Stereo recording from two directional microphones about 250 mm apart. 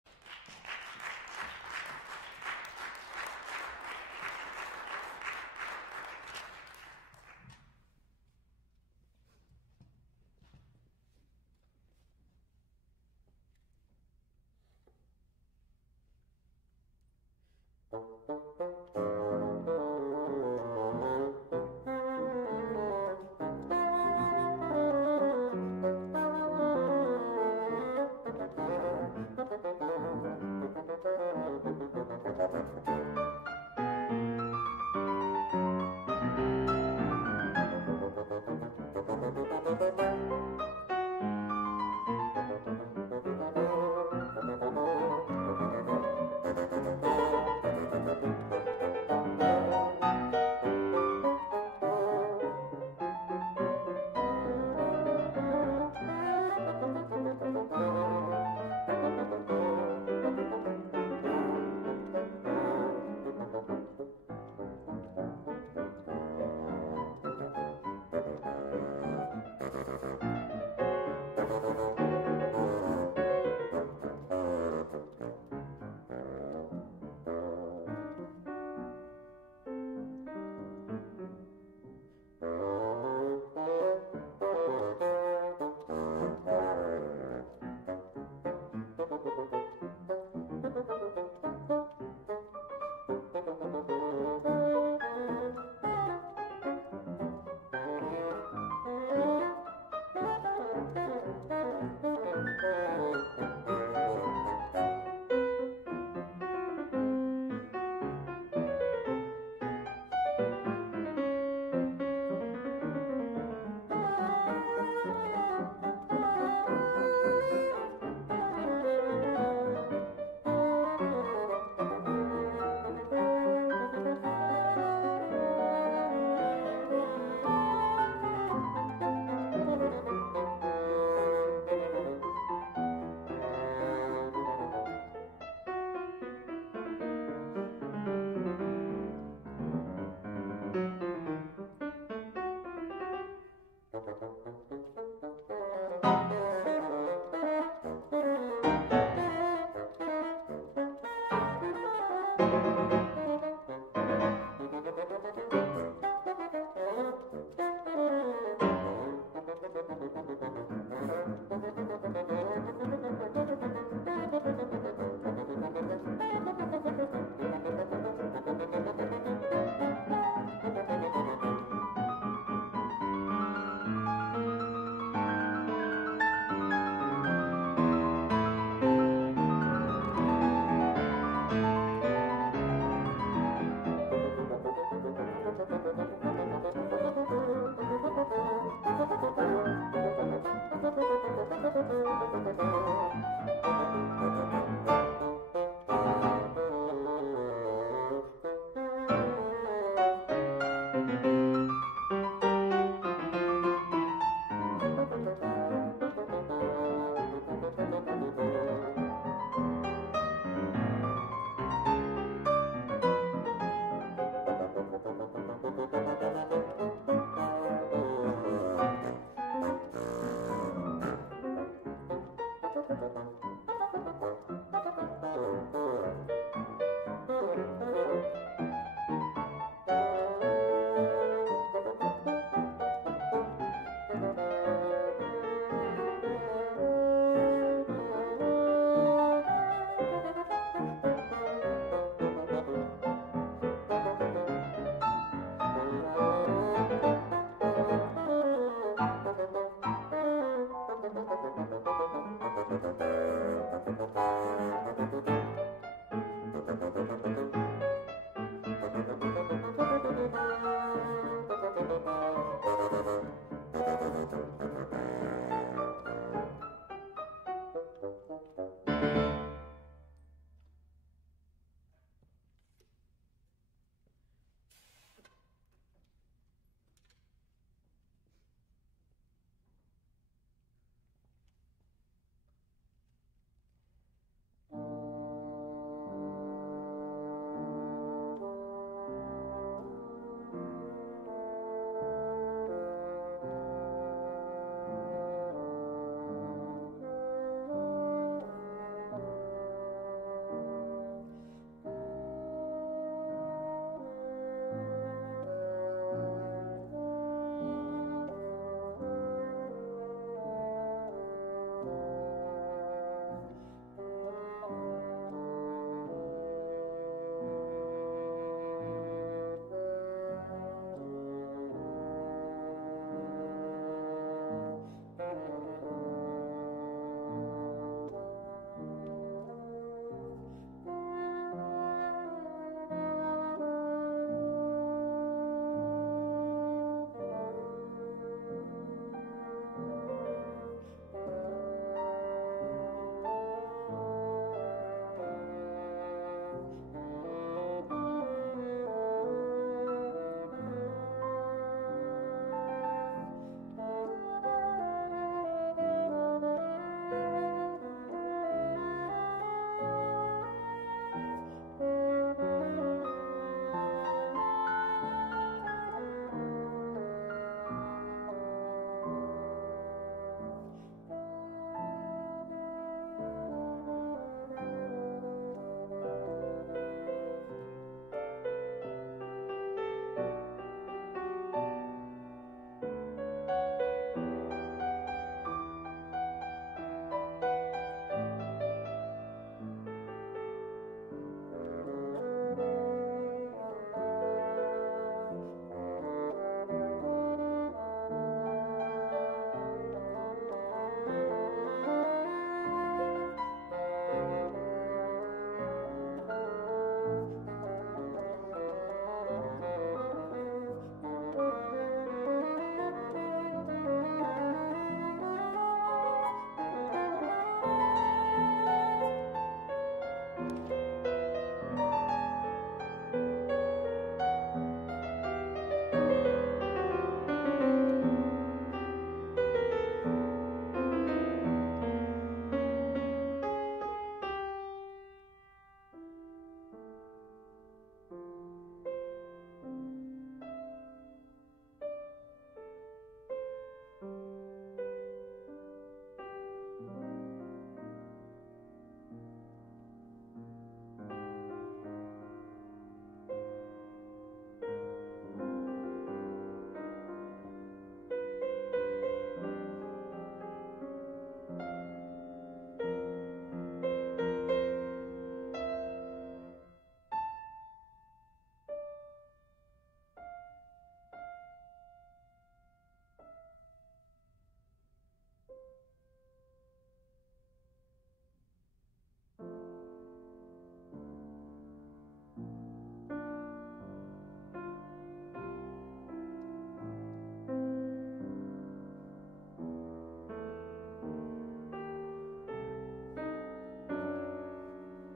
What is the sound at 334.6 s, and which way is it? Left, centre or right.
Music, right.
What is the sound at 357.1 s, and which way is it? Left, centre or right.
Music, right.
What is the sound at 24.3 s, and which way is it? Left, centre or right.
Brass instrument, right.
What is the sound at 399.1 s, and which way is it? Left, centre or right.
Music, right.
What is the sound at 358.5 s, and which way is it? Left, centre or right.
Music, right.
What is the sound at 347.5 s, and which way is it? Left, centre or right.
Music, right.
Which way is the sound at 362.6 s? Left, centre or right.
Right.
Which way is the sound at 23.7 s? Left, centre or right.
Right.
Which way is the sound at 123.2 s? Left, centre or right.
Right.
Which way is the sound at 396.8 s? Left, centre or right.
Right.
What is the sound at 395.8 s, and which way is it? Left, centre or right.
Brass instrument, right.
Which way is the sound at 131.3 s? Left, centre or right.
Right.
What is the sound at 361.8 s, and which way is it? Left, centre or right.
Brass instrument, right.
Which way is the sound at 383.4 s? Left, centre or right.
Centre.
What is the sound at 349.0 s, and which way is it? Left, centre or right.
French horn, right.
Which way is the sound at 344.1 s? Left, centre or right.
Right.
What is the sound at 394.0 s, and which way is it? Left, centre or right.
Music, right.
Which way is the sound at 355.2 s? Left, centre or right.
Right.